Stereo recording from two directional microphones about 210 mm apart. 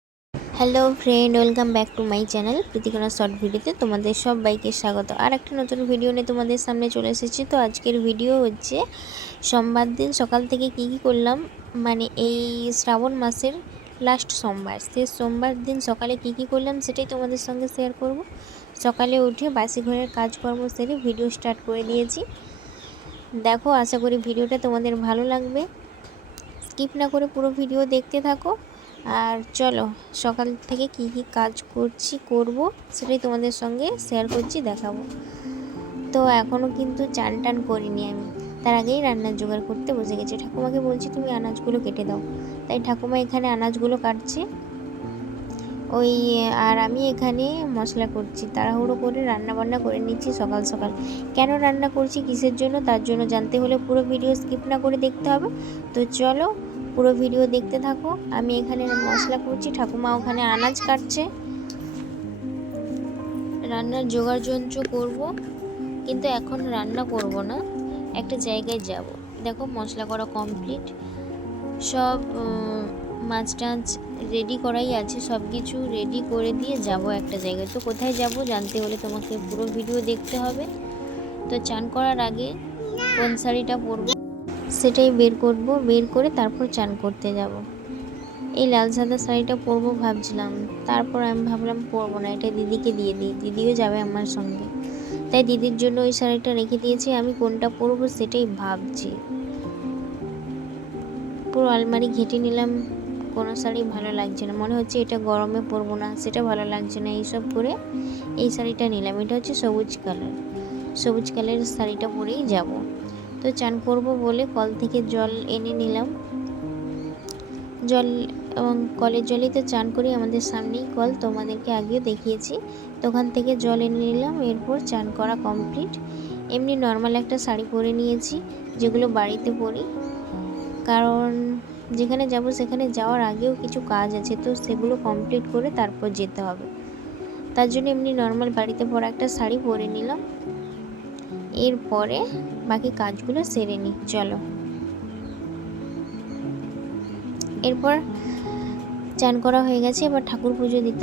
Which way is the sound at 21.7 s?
10° right (ahead or behind).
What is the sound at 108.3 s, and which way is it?
A woman's voice, 15° right (ahead or behind).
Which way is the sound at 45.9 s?
15° right (ahead or behind).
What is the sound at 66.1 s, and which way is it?
A woman's voice, centre (ahead or behind).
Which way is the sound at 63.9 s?
Centre (ahead or behind).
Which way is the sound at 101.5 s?
15° right (ahead or behind).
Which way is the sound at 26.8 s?
20° right (ahead or behind).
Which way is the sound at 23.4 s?
20° right (ahead or behind).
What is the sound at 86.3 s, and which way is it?
A woman's voice, 15° right (ahead or behind).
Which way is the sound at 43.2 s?
15° right (ahead or behind).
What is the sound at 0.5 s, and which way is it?
A woman's voice, 15° right (ahead or behind).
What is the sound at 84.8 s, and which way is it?
A woman's voice, 15° right (ahead or behind).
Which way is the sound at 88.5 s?
20° right (ahead or behind).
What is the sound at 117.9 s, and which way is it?
A woman's voice, 15° right (ahead or behind).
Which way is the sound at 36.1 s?
20° right (ahead or behind).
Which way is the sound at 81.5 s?
5° left (ahead or behind).